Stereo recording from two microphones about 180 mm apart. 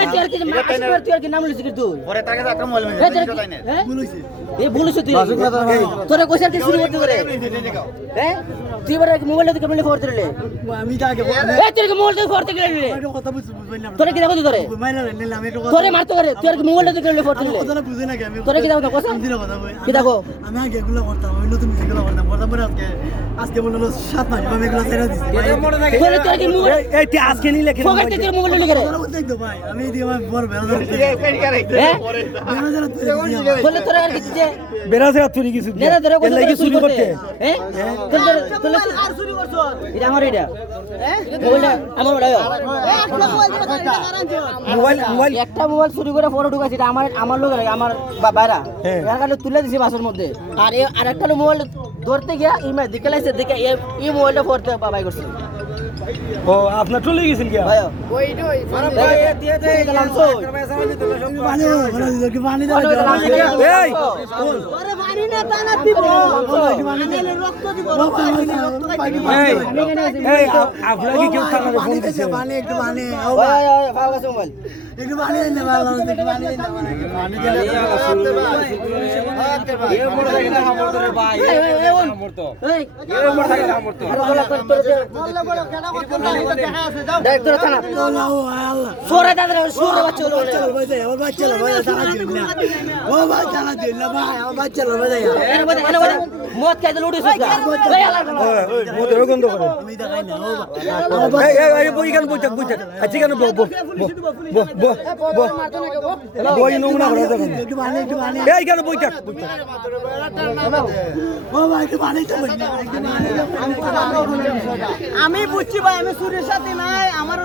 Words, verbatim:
একটা মোবাইল চুরি করে ফটো ঢুকাইছে আমার আমার লোক আমার বাইরা তুলে দিছি বাসের মধ্যে আর আর একটা মোবাইল ধরতে গিয়া ইমেল দেখে লাইছে দেখে এই মোবাইলটা পড়তে বাবাই করছে ও আপনার চলে গেছেন কি ভাই ওই ওই ভাই দিয়ে দে গেলাম তো পানি পানি দাও এই আরে পানি না টানা দিব পানি রক্ত দিব রক্ত এই এই আপনারা কি কেউ খানা ফোন দিছে পানি একটু পানি ওই ওই ভালো আছে মোবাইল একটু পানি দেন না ভালো আছে একটু পানি দেন না পানি দিলে এই মোড় থেকে না মোড় ধরে ভাই এই এই মোড় তো এই এই মোড় থেকে না মোড় তো বলা কর বল বল কেডা কথা দেখা আছে যাও ডাইরেক্ট ধরে থানা আল্লাহ সোরে দাদা সোরে বাচ্চা চলো চলো ভাই যাই আমার বাচ্চা চলো ভাই থানা দিন না ও ভাই থানা দিন না ভাই আমার বাচ্চা চলো ভাই যাই এর মধ্যে এর মধ্যে মদ খাইতে লুটিস ভাই আল্লাহ ওই মদ এর গন্ধ করে আমি দেখাই না ও এই এই বই কেন বই বই আচ্ছা কেন বো বো বো বো বো বই নোংরা করে দেখো একটু পানি একটু পানি এই কেন বই থাক ও ভাই একটু পানি তো আমি বুঝছি ভাই আমি সুরের সাথে নাই আমার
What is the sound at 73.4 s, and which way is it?
Speech, 35° left (ahead or behind).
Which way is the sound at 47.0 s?
15° left (ahead or behind).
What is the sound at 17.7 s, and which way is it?
A man's voice, centre (ahead or behind).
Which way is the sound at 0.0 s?
35° left (ahead or behind).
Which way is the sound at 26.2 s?
35° left (ahead or behind).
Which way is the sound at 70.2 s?
50° left (ahead or behind).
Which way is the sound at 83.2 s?
65° left (ahead or behind).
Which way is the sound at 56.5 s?
35° left (ahead or behind).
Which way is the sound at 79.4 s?
75° left (ahead or behind).